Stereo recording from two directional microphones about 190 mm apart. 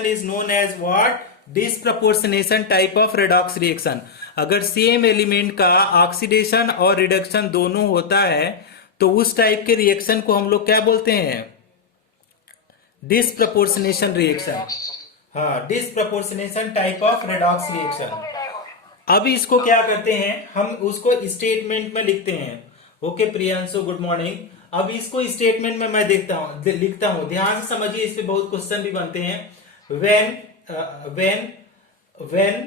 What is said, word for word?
is known as what? Disproportionation type of redox reaction. अगर same element का oxidation और reduction दोनों होता है तो उस टाइप के रिएक्शन को हम लोग क्या बोलते हैं? Disproportionation reaction. हाँ, disproportionation type of redox reaction. अब इसको क्या करते हैं, हम उसको स्टेटमेंट में लिखते हैं। Okay Priyanshu, good morning. अब इसको स्टेटमेंट में मैं देखता हूं लिखता हूं ध्यान से समझिए, इस पे बहुत क्वेश्चन भी बनते हैं। When when when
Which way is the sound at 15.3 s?
35° left (ahead or behind).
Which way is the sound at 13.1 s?
50° left (ahead or behind).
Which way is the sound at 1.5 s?
60° left (ahead or behind).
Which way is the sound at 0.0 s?
45° left (ahead or behind).